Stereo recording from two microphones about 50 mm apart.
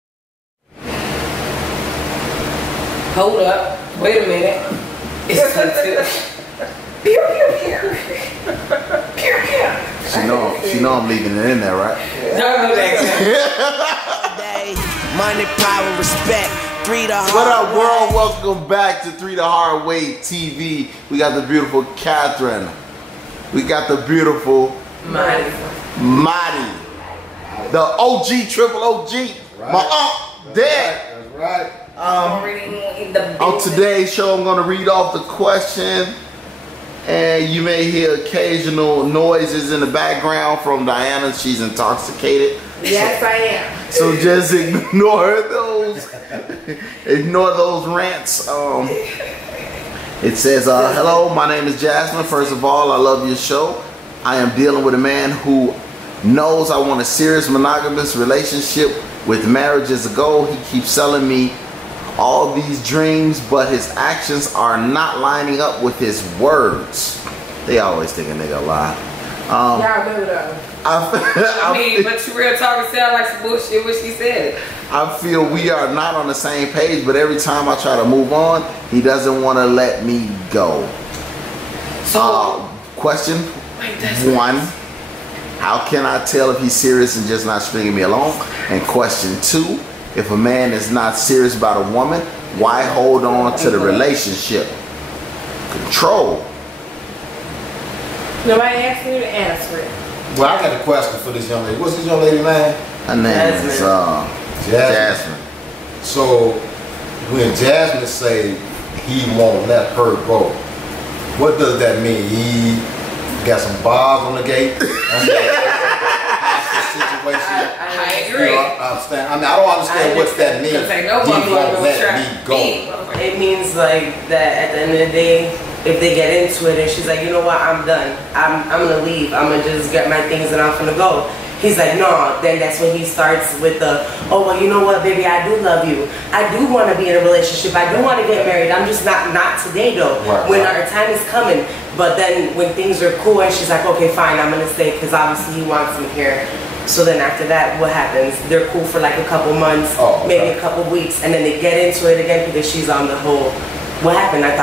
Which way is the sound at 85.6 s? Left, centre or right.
Centre.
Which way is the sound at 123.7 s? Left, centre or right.
Right.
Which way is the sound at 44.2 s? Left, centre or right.
Centre.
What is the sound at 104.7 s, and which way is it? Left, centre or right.
A man's voice, centre.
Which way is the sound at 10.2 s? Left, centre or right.
Centre.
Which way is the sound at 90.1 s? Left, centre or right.
Centre.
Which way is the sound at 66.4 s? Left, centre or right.
Centre.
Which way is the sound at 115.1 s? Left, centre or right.
Centre.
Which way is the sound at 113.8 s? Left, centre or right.
Centre.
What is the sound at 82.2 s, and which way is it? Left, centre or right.
A man's voice, centre.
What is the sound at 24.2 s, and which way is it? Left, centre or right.
Speech, centre.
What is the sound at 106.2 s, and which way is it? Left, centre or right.
A man's voice, centre.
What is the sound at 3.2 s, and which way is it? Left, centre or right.
A man's voice, centre.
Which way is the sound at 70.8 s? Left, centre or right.
Centre.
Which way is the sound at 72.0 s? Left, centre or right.
Centre.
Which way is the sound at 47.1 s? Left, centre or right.
Centre.